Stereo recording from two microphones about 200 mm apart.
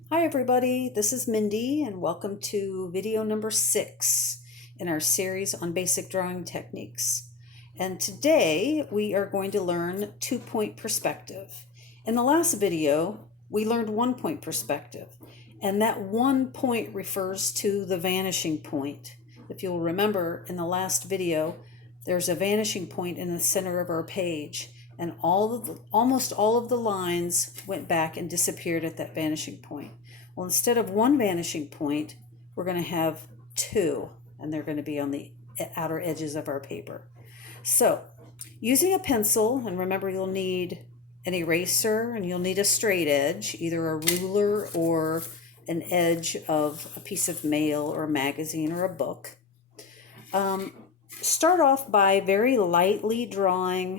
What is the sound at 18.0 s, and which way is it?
Speech, 45° left (ahead or behind).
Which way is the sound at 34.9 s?
40° left (ahead or behind).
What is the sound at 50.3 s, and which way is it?
Speech, 40° left (ahead or behind).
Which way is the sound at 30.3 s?
45° left (ahead or behind).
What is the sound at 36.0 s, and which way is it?
Speech, 40° left (ahead or behind).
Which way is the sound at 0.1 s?
35° left (ahead or behind).